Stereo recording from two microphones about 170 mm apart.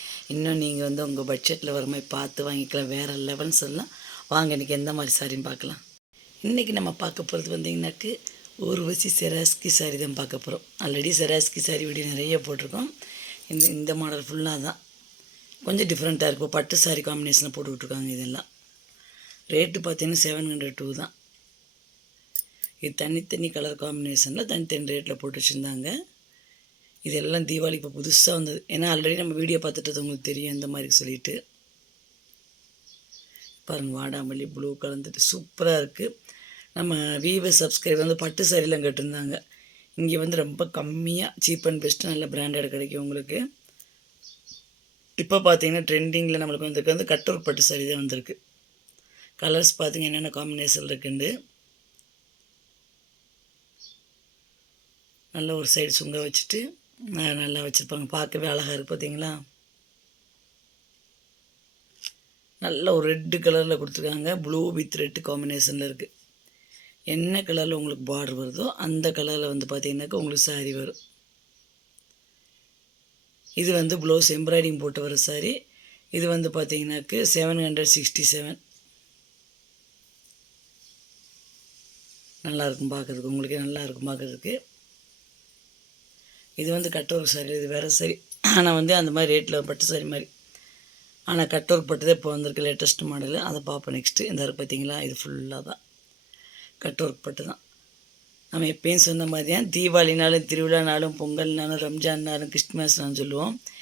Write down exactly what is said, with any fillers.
இன்னும் நீங்கள் வந்து உங்கள் பட்ஜெட்டில் வர மாதிரி பார்த்து வாங்கிக்கலாம். வேறு லெவல்னு சொல்லலாம். வாங்க இன்றைக்கி எந்த மாதிரி சாரின்னு பார்க்கலாம். இன்றைக்கி நம்ம பார்க்க போகிறது வந்திங்கனாக்கு ஊர்வசி செராஸ்கி சாரி தான் பார்க்க போகிறோம். ஆல்ரெடி செராஸ்கி சாரி வீடியோ நிறைய போட்டிருக்கோம். இந்த இந்த மாடல் ஃபுல்லாக தான் கொஞ்சம் டிஃப்ரெண்ட்டாக இருக்கும். பட்டு சாரி காம்பினேஷனில் போட்டுக்கிட்டுருக்காங்க. இதெல்லாம் ரேட்டு பார்த்தீங்கன்னா செவன் ஹண்ட்ரட் டூ தான். இது தனித்தனி கலர் காம்பினேஷனில் தனித்தனி ரேட்டில் போட்டு வச்சுருந்தாங்க. இதெல்லாம் தீபாவளி இப்போ புதுசாக வந்தது. ஏன்னா ஆல்ரெடி நம்ம வீடியோ பார்த்துட்டு உங்களுக்கு தெரியும் இந்த மாதிரி சொல்லிட்டு. பாருங்கள், வாடாமல்லி ப்ளூ கலந்துட்டு சூப்பராக இருக்குது. நம்ம வீவர் சப்ஸ்கிரைபர் வந்து பட்டு சாரிலாம் கேட்டிருந்தாங்க. இங்கே வந்து ரொம்ப கம்மியாக சீப் அண்ட் பெஸ்ட்டு நல்ல பிராண்டட் கிடைக்கும் உங்களுக்கு. இப்போ பார்த்தீங்கன்னா ட்ரெண்டிங்கில் நம்மளுக்கு வந்துருக்கு வந்து கட்டூர் பட்டு சாரி தான் வந்திருக்கு. கலர்ஸ் பார்த்திங்க என்னென்ன காம்பினேஷன் இருக்குண்டு. நல்ல ஒரு சைடு சுங்க வச்சுட்டு நல்லா வச்சுருப்பாங்க. பார்க்கவே அழகாக இருக்குது பார்த்தீங்களா. நல்ல ஒரு ரெட்டு கலரில் கொடுத்துருக்காங்க. ப்ளூ வித் ரெட்டு காம்பினேஷனில் இருக்குது. என்ன கலரில் உங்களுக்கு பார்டர் வருதோ அந்த கலரில் வந்து பார்த்தீங்கன்னாக்கா உங்களுக்கு சாரீ வரும். இது வந்து ப்ளவுஸ் எம்ப்ராய்டிங் போட்டு வர சாரீ. இது வந்து பார்த்தீங்கன்னாக்கு செவன் ஹண்ட்ரட் சிக்ஸ்டி செவன். நல்லாயிருக்கும் பார்க்குறதுக்கு, உங்களுக்கு நல்லாயிருக்கும் பார்க்குறதுக்கு. இது வந்து கட்டோர் சாரி, இது வேறு சாரி. ஆனால் வந்து அந்த மாதிரி ரேட்டில் பட்டு சாரி மாதிரி. ஆனால் கட்டோர் பட்டு தான் இப்போ வந்திருக்கு லேட்டஸ்ட் மாடலு. அதை பார்ப்போம் நெக்ஸ்ட்டு. இந்த இருக்குது பார்த்தீங்களா, இது ஃபுல்லாக தான் கட்டோர் பட்டு தான். நம்ம எப்பயும் சொன்ன மாதிரி தான் தீபாவளினாலும் திருவிழானாலும் பொங்கல்னாலும் ரம்ஜான்னாலும் கிறிஸ்மஸ்னாலும் சொல்லுவோம்.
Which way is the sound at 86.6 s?
15° right (ahead or behind).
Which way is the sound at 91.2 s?
15° right (ahead or behind).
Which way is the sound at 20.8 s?
15° right (ahead or behind).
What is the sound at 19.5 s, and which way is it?
Speech, 15° right (ahead or behind).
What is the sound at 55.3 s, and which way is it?
Speech, 15° right (ahead or behind).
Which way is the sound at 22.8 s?
15° right (ahead or behind).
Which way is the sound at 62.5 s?
15° right (ahead or behind).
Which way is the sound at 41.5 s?
15° right (ahead or behind).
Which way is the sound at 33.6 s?
15° right (ahead or behind).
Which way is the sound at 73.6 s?
15° right (ahead or behind).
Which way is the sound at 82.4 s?
15° right (ahead or behind).